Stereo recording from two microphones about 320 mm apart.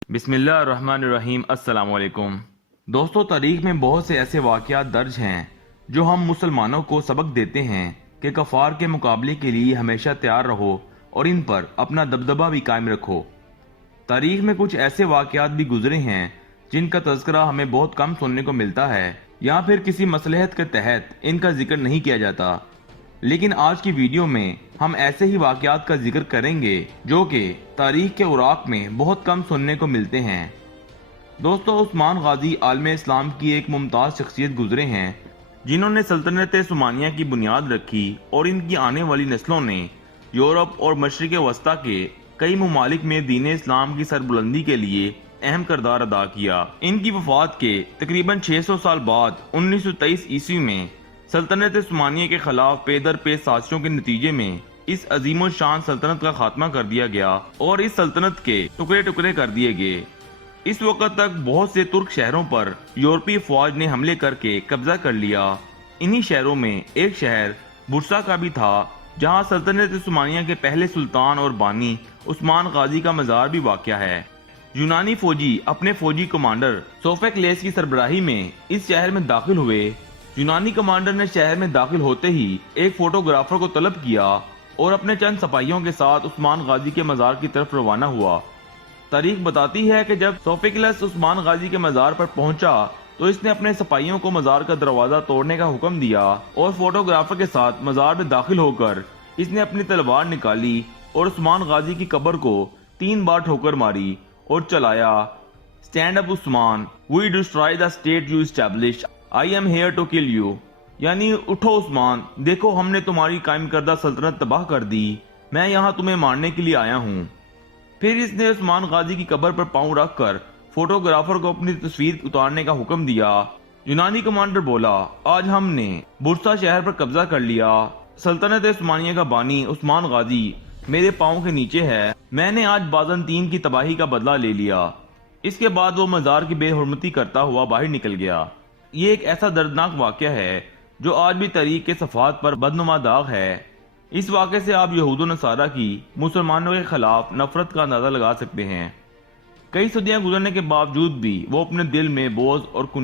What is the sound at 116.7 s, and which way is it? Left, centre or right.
A man's voice, left.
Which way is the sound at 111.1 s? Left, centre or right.
Centre.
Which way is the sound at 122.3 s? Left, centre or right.
Left.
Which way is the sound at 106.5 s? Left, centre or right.
Left.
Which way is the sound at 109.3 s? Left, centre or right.
Left.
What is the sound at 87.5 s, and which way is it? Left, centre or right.
A man's voice, left.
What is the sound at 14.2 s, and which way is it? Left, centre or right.
A man's voice, left.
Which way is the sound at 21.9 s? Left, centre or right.
Left.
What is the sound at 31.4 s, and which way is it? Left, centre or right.
A man's voice, left.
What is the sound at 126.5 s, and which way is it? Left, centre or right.
A man's voice, left.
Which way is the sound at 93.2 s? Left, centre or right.
Centre.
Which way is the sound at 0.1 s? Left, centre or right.
Left.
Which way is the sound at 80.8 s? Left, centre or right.
Left.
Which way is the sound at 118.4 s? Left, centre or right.
Left.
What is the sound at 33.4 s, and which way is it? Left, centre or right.
A man's voice, left.